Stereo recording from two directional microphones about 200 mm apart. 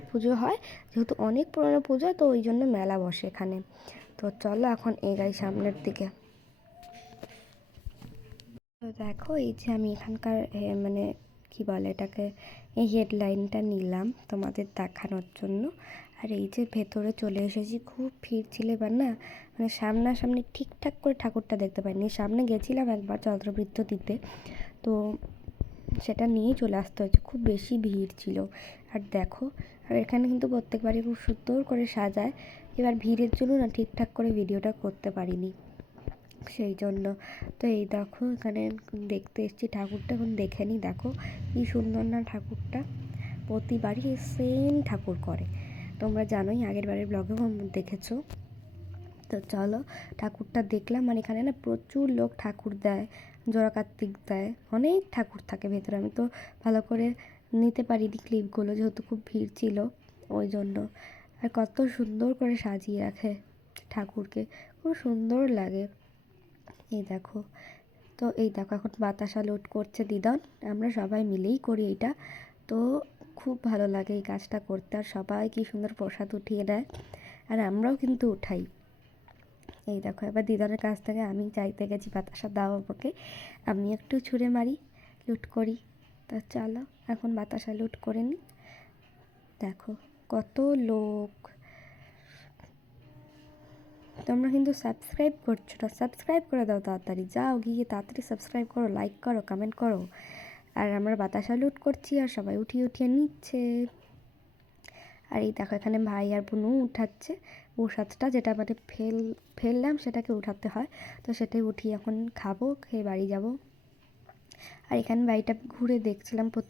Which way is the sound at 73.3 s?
15° left (ahead or behind).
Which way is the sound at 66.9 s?
15° left (ahead or behind).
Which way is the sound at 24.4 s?
5° left (ahead or behind).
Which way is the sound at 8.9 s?
5° right (ahead or behind).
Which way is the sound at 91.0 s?
10° left (ahead or behind).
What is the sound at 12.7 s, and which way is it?
Speech, 5° left (ahead or behind).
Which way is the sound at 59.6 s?
5° right (ahead or behind).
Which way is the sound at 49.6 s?
Centre (ahead or behind).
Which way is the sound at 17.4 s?
15° left (ahead or behind).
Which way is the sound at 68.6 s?
5° right (ahead or behind).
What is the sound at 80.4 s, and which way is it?
Speech, 15° left (ahead or behind).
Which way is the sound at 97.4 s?
10° right (ahead or behind).